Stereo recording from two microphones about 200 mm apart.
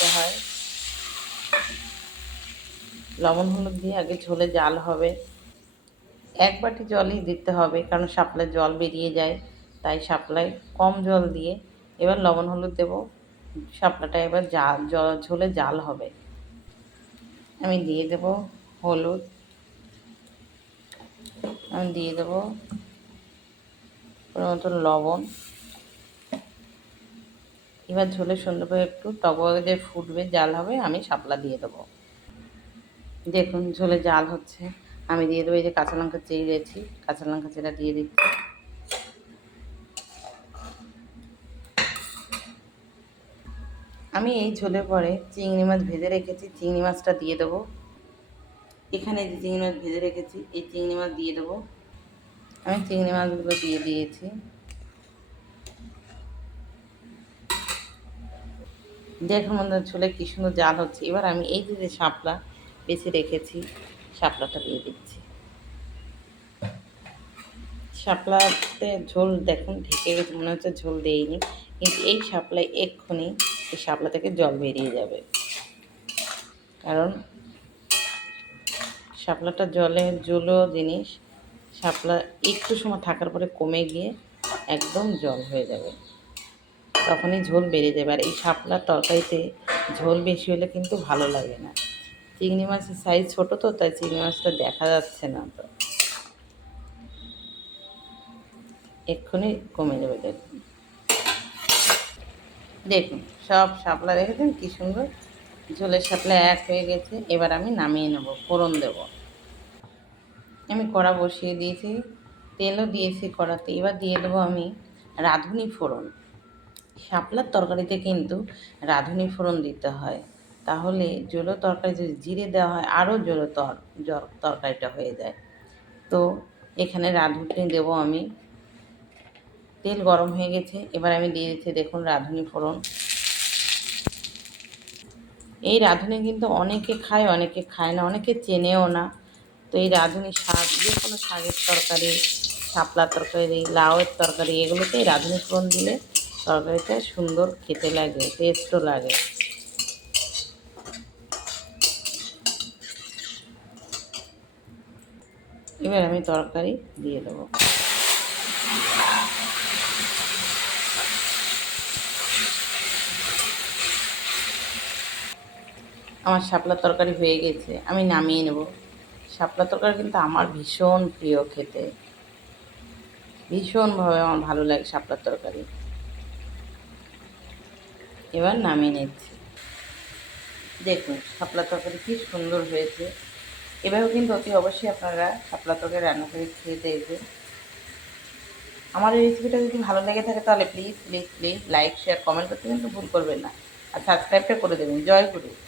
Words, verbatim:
দিতে হয়। লবণ হলুদ দিয়ে আগে ঝোলে জাল হবে। এক বাটি জলই দিতে হবে, কারণ শাপলায় জল বেরিয়ে যায়, তাই শাপলায় কম জল দিয়ে এবার লবণ হলুদ দেবো। শাপলাটা এবার জাল ঝোলে জাল হবে। আমি দিয়ে দেব হলুদ, আমি দিয়ে দেব মতন লবণ। এবার ঝোলে সুন্দরভাবে একটু টকবগে যে ফুটবে, জাল হবে, আমি শাপলা দিয়ে দেবো। দেখুন ঝোলে জাল হচ্ছে, আমি দিয়ে দেবো এই যে কাঁচা লঙ্কা চিড়েছি, কাঁচা লঙ্কা চিড়া দিয়ে দিচ্ছি। আমি এই ঝোলের পরে চিংড়ি মাছ ভেজে রেখেছি, চিংড়ি মাছটা দিয়ে দেবো। এখানে যে চিংড়ি মাছ ভেজে রেখেছি, এই চিংড়ি মাছ দিয়ে দেবো। আমি চিংড়ি মাছগুলো দিয়ে দিয়েছি। দেখুন বন্ধুরা ঝোলে কী সুন্দর জাল হচ্ছে। এবার আমি এই যে শাপলা বেছে রেখেছি, শাপলাটা দিয়ে দিচ্ছি। শাপলাতে ঝোল দেখুন ঢেকে গেছে, মনে হচ্ছে ঝোল দেইনি, কিন্তু এই শাপলায় এক্ষুনি এই শাপলা থেকে জল বেরিয়ে যাবে, কারণ শাপলাটা জলে জলো জিনিস, শাপলা একটু সময় থাকার পরে কমে গিয়ে একদম জল হয়ে যাবে, তখনই ঝোল বেরিয়ে যাবে। আর এই শাপলার তরকারিতে ঝোল বেশি হলে কিন্তু ভালো লাগে না। চিংড়ি মাছের সাইজ ছোটো তো, তাই চিংড়ি মাছটা দেখা যাচ্ছে না, তো এক্ষুনি কমে যাবে। দেখুন দেখুন সব শাপলা রেখেছেন কী সুন্দর ঝোলের শাপলা এক হয়ে গেছে। এবার আমি নামিয়ে নেব, ফোড়ন দেব। আমি কড়া বসিয়ে দিয়েছি, তেলও দিয়েছি কড়াতে। এবার দিয়ে দেবো আমি রাঁধুনি ফোড়ন। শাপলার তরকারিতে কিন্তু রাঁধুনি ফোড়ন দিতে হয়, তাহলে জলো তরকারি যদি জিরে দেওয়া হয় আরও জলো তর তরকারিটা হয়ে যায়। তো এখানে রাঁধুনি দেব আমি। তেল গরম হয়ে গেছে, এবার আমি দিয়ে দিচ্ছি দেখুন রাঁধুনি ফোড়ন। এই রাঁধুনি কিন্তু অনেকে খায়, অনেকে খায় না, অনেকে চেনেও না। তো এই রাঁধুনি শাক, যে কোনো শাকের তরকারি, শাপলা তরকারি, লাউয়ের তরকারি, এগুলোতে এই রাঁধুনি ফোড়ন দিলে তরকারিটা সুন্দর খেতে লাগে, টেস্টও লাগে। এবার আমি তরকারি দিয়ে দেবো। আমার শাপলা তরকারি হয়ে গেছে, আমি নামিয়ে নেব। শাপলা তরকারি কিন্তু আমার ভীষণ প্রিয় খেতে, ভীষণভাবে আমার ভালো লাগে শাপলা তরকারি। এবার নামিয়ে নিচ্ছি। দেখুন শাপলা তরকারি কী সুন্দর হয়েছে। এভাবেও কিন্তু অতি অবশ্যই আপনারা শাপলা তরকারি রান্না করে খেয়ে দেখবেন। আমার এই রেসিপিটা যদি ভালো লেগে থাকে তাহলে please please please like share comment করতে কিন্তু ভুল করবেন না, আর সাবস্ক্রাইবটা করে দেবেন। জয় গুরু।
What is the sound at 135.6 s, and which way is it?
A woman's voice, 25° right (ahead or behind).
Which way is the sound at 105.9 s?
25° right (ahead or behind).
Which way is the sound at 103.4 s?
20° right (ahead or behind).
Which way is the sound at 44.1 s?
20° right (ahead or behind).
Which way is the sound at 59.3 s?
15° right (ahead or behind).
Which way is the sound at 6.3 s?
20° right (ahead or behind).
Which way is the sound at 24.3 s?
20° right (ahead or behind).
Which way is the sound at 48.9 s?
15° right (ahead or behind).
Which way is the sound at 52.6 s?
15° right (ahead or behind).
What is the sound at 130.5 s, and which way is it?
A woman's voice, 25° right (ahead or behind).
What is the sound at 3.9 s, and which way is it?
A woman's voice, 20° right (ahead or behind).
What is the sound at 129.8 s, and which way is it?
Speech, 20° right (ahead or behind).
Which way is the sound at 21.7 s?
20° right (ahead or behind).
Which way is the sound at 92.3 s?
25° right (ahead or behind).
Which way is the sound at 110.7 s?
25° right (ahead or behind).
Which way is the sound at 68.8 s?
25° right (ahead or behind).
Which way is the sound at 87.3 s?
25° right (ahead or behind).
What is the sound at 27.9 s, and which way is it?
Speech, 20° right (ahead or behind).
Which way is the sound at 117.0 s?
30° right (ahead or behind).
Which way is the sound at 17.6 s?
25° right (ahead or behind).